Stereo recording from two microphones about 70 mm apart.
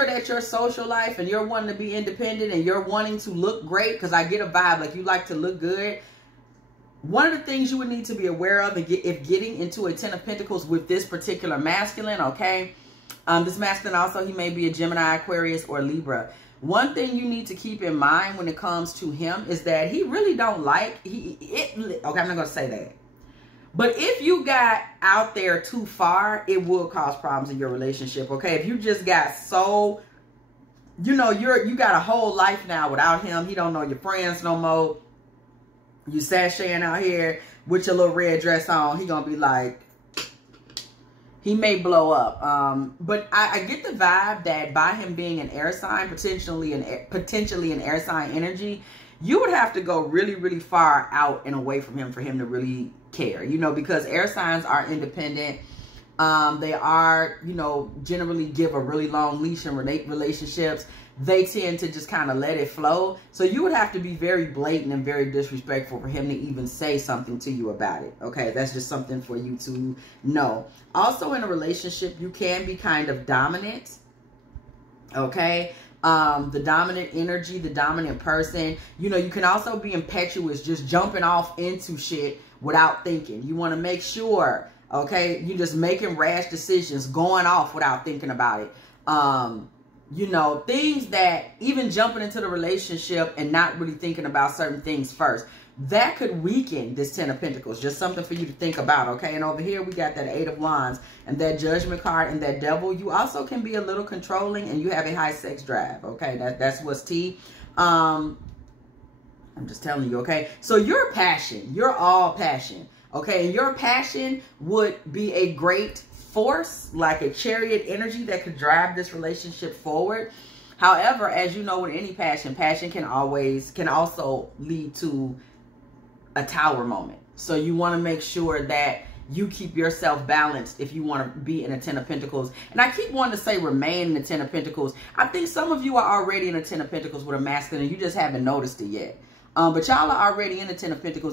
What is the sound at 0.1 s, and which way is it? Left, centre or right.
Speech, left.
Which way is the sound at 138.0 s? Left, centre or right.
Left.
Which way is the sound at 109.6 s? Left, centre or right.
Left.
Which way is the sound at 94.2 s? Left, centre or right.
Left.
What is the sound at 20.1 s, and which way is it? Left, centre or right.
Speech, left.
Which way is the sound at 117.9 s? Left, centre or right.
Left.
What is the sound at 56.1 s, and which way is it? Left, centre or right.
Speech, left.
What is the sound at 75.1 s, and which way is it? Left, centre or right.
Speech, left.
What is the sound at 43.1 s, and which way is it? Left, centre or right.
Speech, left.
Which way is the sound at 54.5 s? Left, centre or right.
Left.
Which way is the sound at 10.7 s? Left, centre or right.
Left.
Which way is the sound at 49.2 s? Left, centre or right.
Centre.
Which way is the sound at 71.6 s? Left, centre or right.
Left.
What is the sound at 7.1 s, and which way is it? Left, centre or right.
Speech, left.